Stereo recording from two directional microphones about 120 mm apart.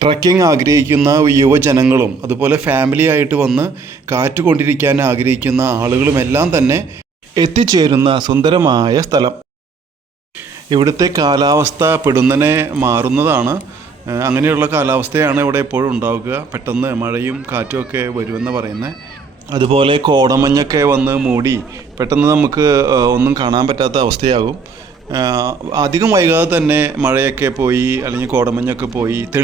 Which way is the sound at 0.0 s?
35° right (ahead or behind).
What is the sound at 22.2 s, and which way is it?
A man's voice, 20° right (ahead or behind).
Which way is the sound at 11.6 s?
15° right (ahead or behind).